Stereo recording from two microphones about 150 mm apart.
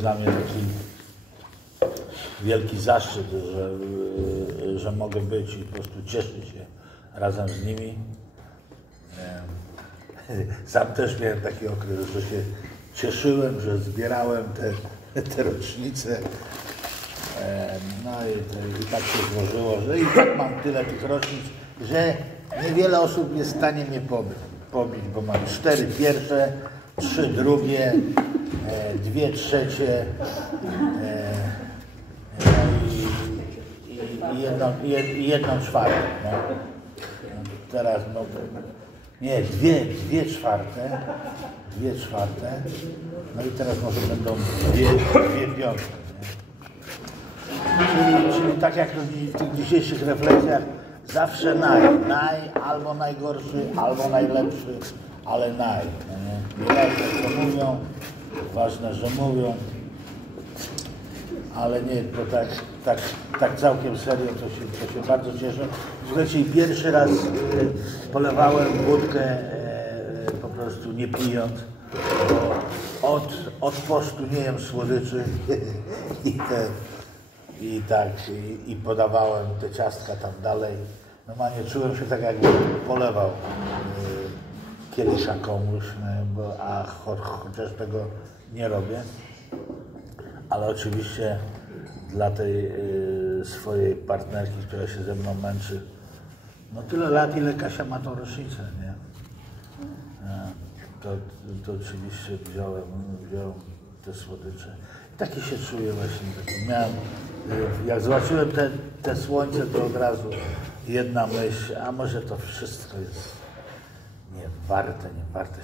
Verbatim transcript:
Dla mnie taki wielki zaszczyt, że, że mogę być i po prostu cieszyć się razem z nimi. Sam też miałem taki okres, że się cieszyłem, że zbierałem te, te rocznice. No i, i tak się złożyło, że i tak mam tyle tych rocznic, że niewiele osób jest w stanie mnie pobić, pobić bo mam cztery pierwsze, trzy drugie, dwie trzecie i, i, jedną, i jedną czwartą. No. Teraz no, nie, dwie, dwie czwarte, dwie czwarte, no i teraz może będą dwie, dwie piątki. Czyli, czyli tak jak w tych dzisiejszych refleksjach, zawsze naj, naj, albo najgorszy, albo najlepszy, ale naj. Nie, nie ważne co mówią, ważne, że mówią, ale nie, bo tak, tak, tak całkiem serio to się, to się bardzo cieszę. Słuchajcie, pierwszy raz e, polewałem wódkę e, po prostu nie pijąc, bo od, od postu nie jem słodyczy i, te, i tak, i, i podawałem te ciastka tam dalej. Normalnie czułem się tak, jakbym polewał e, kieliszka komuś, bo, a cho, chociaż tego nie robię. Ale oczywiście dla tej y, swojej partnerki, która się ze mną męczy, no tyle lat, ile Kasia ma tą rocznicę, nie? To, to oczywiście wziąłem, wziąłem te słodycze. I taki się czuję właśnie. Taki miałem, y, jak zobaczyłem te, te słońce, to od razu jedna myśl, a może to wszystko jest nie warte, nie warte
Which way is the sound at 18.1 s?
25° right (ahead or behind).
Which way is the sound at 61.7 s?
25° right (ahead or behind).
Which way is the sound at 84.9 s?
20° right (ahead or behind).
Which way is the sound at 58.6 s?
35° right (ahead or behind).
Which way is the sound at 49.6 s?
20° right (ahead or behind).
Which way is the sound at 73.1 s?
15° right (ahead or behind).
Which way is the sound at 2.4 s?
20° right (ahead or behind).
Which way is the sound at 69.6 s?
15° right (ahead or behind).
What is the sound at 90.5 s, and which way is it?
A man's voice, 20° right (ahead or behind).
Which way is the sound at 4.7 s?
20° right (ahead or behind).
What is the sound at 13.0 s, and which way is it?
Speech, 20° right (ahead or behind).